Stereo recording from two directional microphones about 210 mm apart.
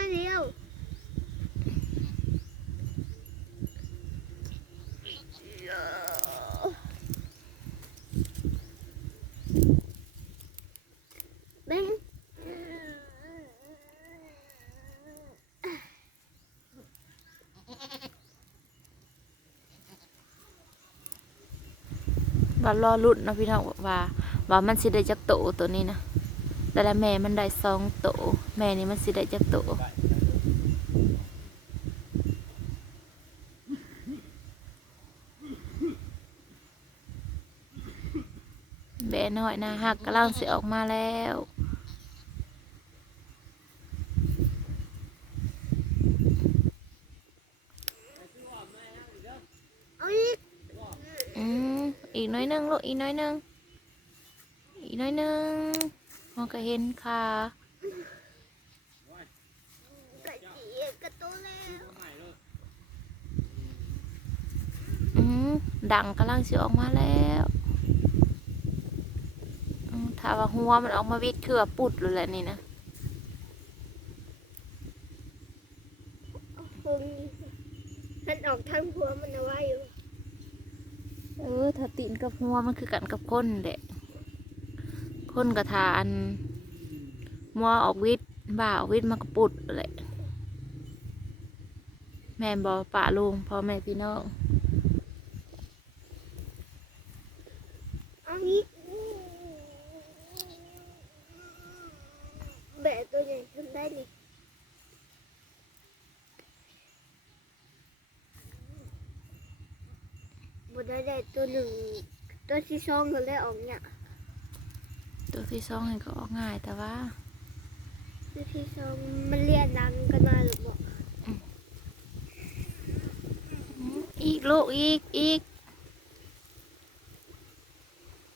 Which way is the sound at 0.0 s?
40° right (ahead or behind).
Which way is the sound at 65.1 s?
Centre (ahead or behind).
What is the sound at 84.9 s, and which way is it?
Roaring cats, centre (ahead or behind).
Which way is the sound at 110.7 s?
45° right (ahead or behind).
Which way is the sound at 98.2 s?
40° right (ahead or behind).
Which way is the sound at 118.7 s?
40° right (ahead or behind).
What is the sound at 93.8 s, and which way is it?
Speech, 20° left (ahead or behind).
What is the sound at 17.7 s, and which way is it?
Goat, 5° left (ahead or behind).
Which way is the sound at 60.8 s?
45° right (ahead or behind).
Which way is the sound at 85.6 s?
5° left (ahead or behind).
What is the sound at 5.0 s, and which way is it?
Bird, 45° right (ahead or behind).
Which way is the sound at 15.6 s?
40° right (ahead or behind).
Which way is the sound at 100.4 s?
40° right (ahead or behind).